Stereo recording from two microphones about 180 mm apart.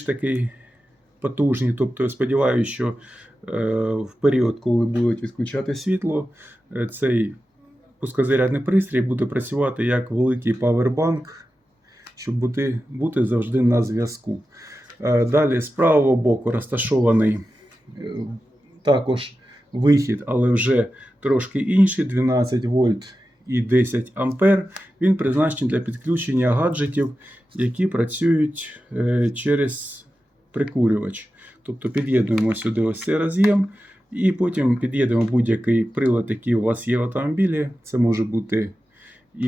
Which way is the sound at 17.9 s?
25° right (ahead or behind).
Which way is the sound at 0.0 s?
10° right (ahead or behind).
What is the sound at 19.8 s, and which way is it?
Speech, 15° right (ahead or behind).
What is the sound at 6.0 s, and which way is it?
Speech, 15° right (ahead or behind).